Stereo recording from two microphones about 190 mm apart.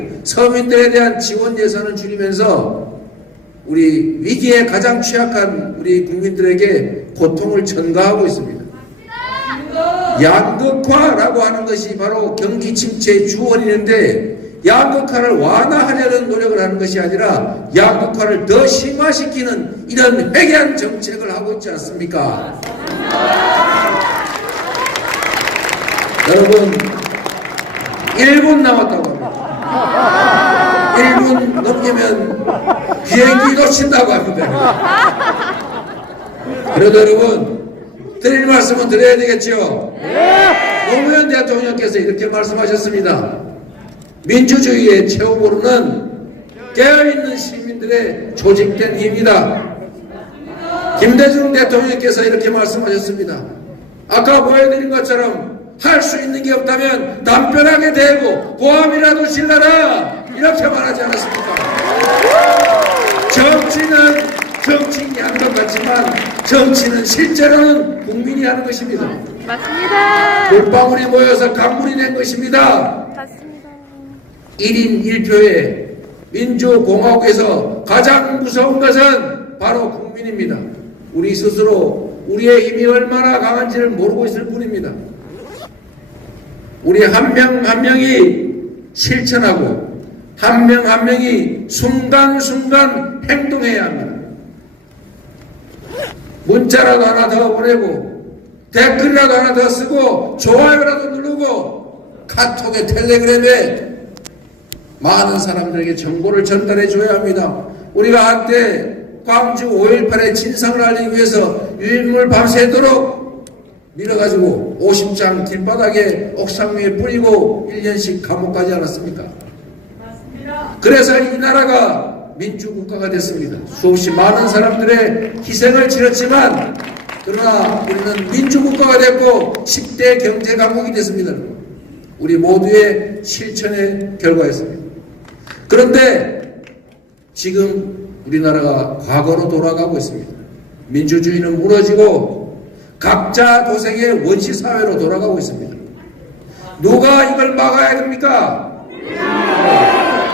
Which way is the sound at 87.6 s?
90° left.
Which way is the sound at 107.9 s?
55° left (ahead or behind).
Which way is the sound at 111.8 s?
55° left (ahead or behind).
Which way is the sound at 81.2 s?
55° left (ahead or behind).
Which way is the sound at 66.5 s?
60° left (ahead or behind).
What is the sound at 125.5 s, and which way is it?
A man's voice, 55° left (ahead or behind).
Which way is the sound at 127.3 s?
60° left (ahead or behind).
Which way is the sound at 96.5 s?
60° left (ahead or behind).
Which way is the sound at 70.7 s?
60° left (ahead or behind).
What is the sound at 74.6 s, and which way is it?
A man's voice, 55° left (ahead or behind).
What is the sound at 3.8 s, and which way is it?
A man's voice, 55° left (ahead or behind).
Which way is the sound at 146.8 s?
55° left (ahead or behind).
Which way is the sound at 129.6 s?
60° left (ahead or behind).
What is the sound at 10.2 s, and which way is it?
A man's voice, 60° left (ahead or behind).